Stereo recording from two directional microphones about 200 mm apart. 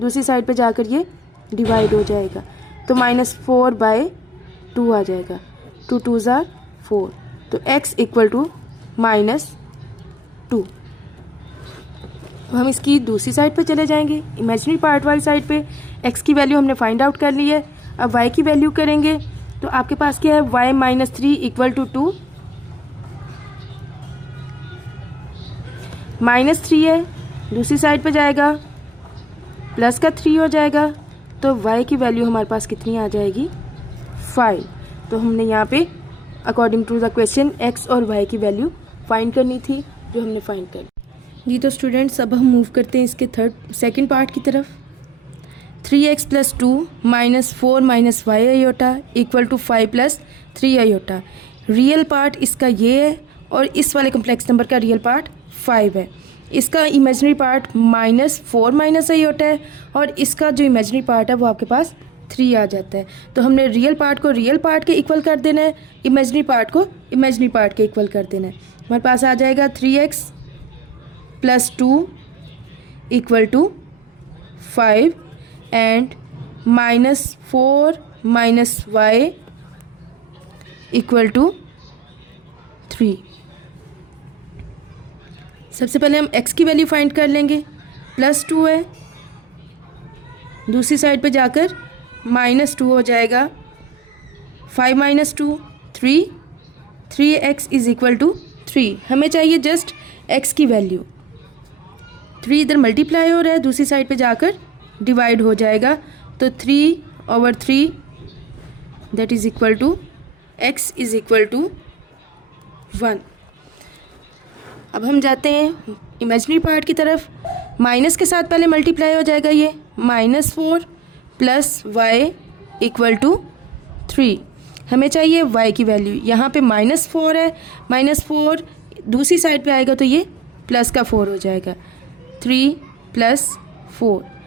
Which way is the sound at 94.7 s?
55° right (ahead or behind).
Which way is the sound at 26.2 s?
5° left (ahead or behind).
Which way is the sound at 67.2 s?
60° right (ahead or behind).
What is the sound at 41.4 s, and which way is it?
Speech, 45° right (ahead or behind).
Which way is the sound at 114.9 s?
45° right (ahead or behind).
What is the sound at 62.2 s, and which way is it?
A woman's voice, 55° right (ahead or behind).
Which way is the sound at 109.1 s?
55° right (ahead or behind).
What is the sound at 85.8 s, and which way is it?
A woman's voice, 55° right (ahead or behind).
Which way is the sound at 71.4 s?
55° right (ahead or behind).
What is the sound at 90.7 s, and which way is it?
Speech, 55° right (ahead or behind).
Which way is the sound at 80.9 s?
55° right (ahead or behind).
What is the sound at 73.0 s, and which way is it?
A woman's voice, 55° right (ahead or behind).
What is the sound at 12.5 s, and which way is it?
Speech, 20° left (ahead or behind).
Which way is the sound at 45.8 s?
60° right (ahead or behind).